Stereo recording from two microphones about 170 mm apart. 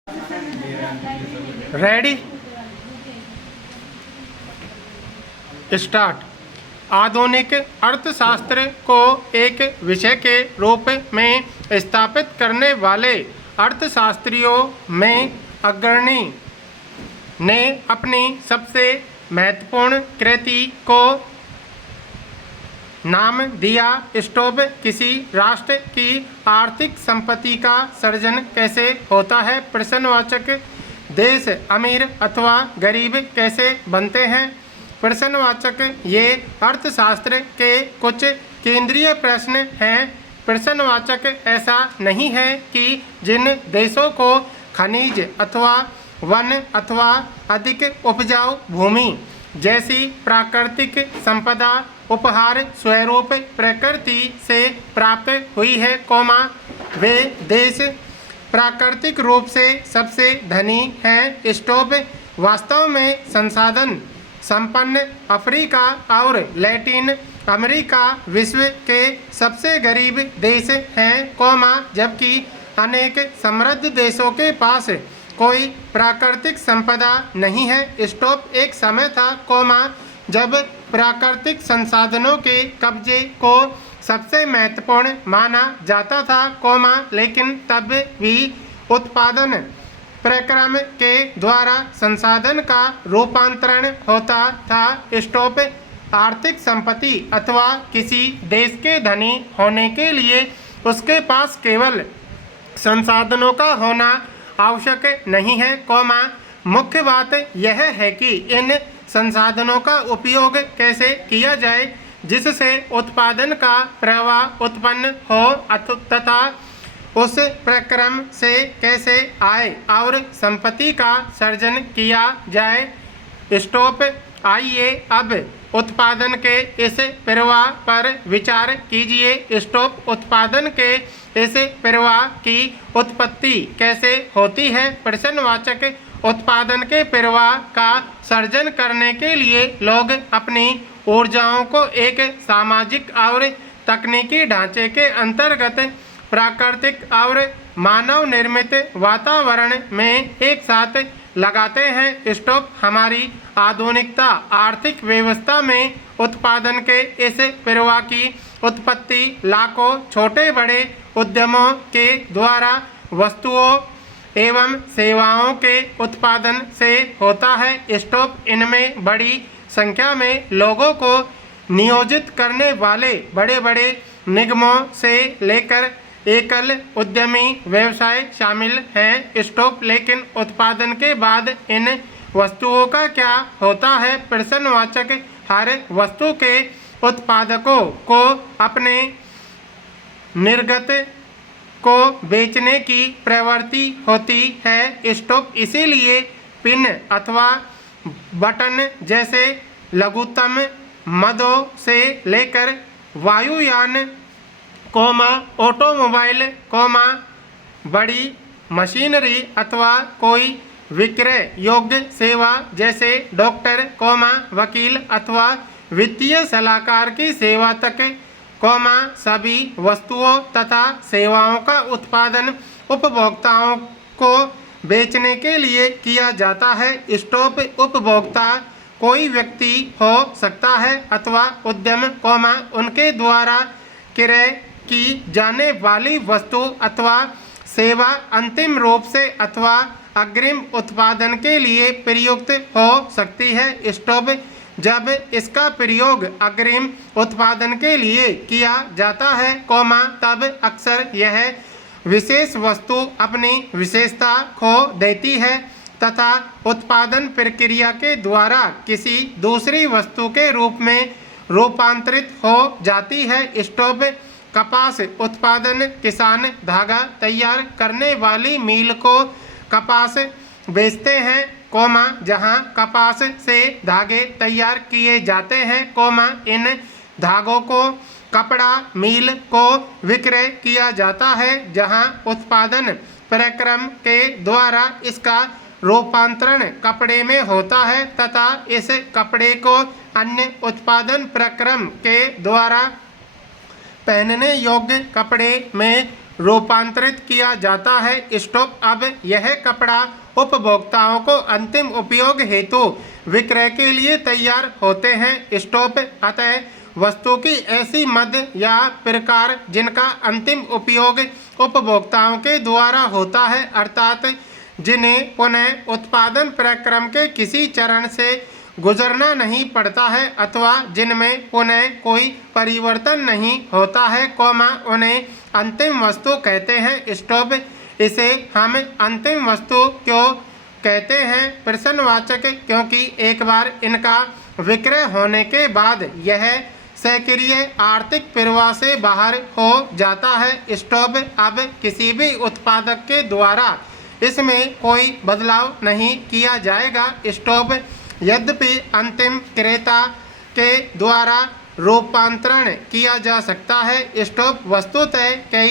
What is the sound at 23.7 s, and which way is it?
A woman's voice, 15° left (ahead or behind).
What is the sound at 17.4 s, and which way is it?
A woman's voice, 10° left (ahead or behind).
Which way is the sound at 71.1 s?
15° left (ahead or behind).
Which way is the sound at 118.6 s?
15° left (ahead or behind).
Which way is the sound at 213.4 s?
15° left (ahead or behind).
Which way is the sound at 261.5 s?
15° left (ahead or behind).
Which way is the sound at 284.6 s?
20° left (ahead or behind).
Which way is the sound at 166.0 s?
10° left (ahead or behind).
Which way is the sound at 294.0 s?
15° left (ahead or behind).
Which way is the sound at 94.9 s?
15° left (ahead or behind).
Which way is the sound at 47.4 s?
20° left (ahead or behind).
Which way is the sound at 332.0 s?
15° left (ahead or behind).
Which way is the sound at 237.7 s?
15° left (ahead or behind).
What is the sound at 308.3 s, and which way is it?
Speech, 15° left (ahead or behind).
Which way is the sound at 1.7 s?
10° left (ahead or behind).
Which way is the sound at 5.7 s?
10° left (ahead or behind).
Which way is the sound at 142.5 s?
10° left (ahead or behind).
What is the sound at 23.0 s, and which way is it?
A woman's voice, 10° left (ahead or behind).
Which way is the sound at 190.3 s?
10° left (ahead or behind).